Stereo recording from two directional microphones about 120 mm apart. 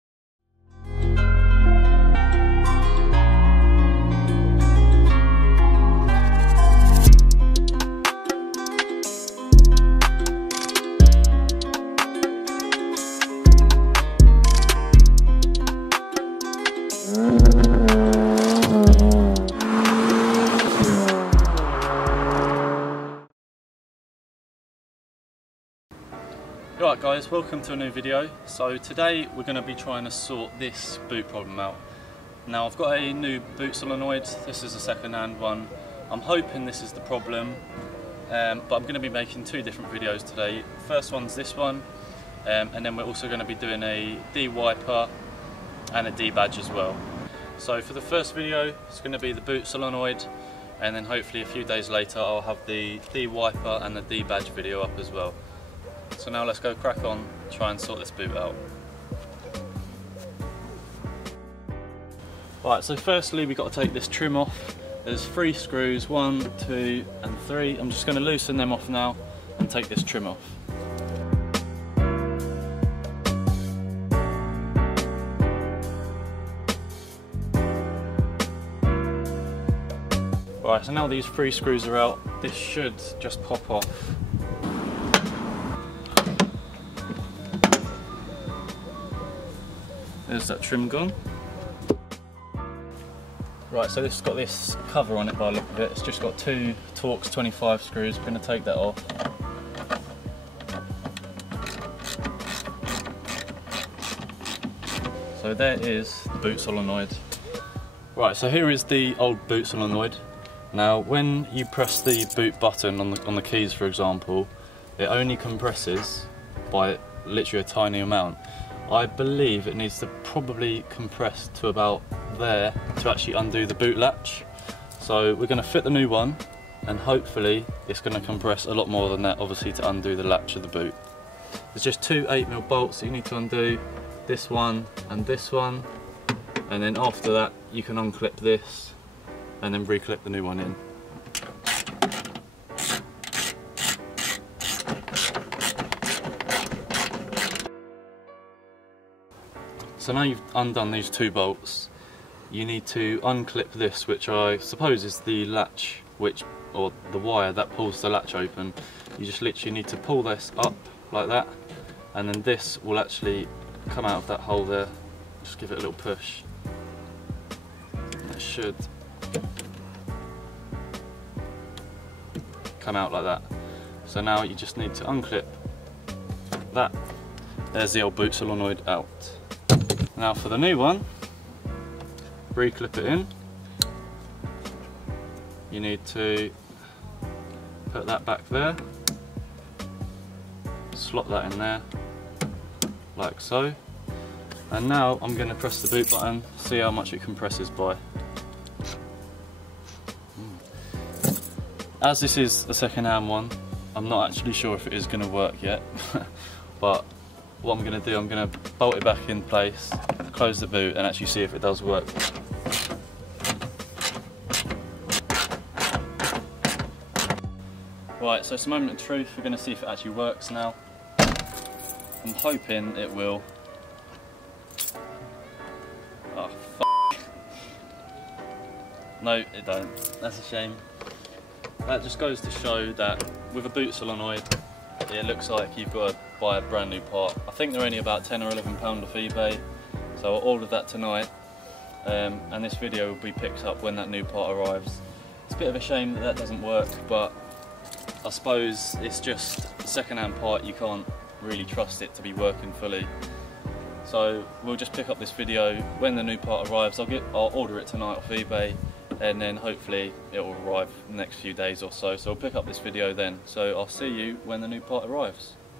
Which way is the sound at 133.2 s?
Centre (ahead or behind).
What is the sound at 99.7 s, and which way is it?
Music, centre (ahead or behind).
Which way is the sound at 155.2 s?
10° left (ahead or behind).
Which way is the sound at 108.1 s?
15° left (ahead or behind).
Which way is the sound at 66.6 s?
5° left (ahead or behind).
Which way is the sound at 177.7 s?
10° left (ahead or behind).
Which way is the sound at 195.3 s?
10° left (ahead or behind).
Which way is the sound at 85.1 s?
10° left (ahead or behind).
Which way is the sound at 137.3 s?
15° left (ahead or behind).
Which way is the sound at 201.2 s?
Centre (ahead or behind).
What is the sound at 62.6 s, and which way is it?
Speech, 5° left (ahead or behind).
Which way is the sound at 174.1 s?
5° left (ahead or behind).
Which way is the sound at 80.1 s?
5° left (ahead or behind).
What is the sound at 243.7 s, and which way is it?
Speech, 10° left (ahead or behind).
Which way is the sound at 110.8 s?
10° left (ahead or behind).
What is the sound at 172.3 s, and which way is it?
Power windows, 5° left (ahead or behind).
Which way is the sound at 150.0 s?
10° left (ahead or behind).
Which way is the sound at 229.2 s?
5° left (ahead or behind).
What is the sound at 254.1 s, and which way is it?
Speech, 5° left (ahead or behind).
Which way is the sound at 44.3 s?
5° left (ahead or behind).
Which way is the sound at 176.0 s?
5° left (ahead or behind).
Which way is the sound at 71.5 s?
Centre (ahead or behind).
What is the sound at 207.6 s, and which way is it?
Speech, 10° left (ahead or behind).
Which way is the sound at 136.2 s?
5° left (ahead or behind).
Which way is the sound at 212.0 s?
Centre (ahead or behind).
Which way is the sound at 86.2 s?
Centre (ahead or behind).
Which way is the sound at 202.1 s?
10° left (ahead or behind).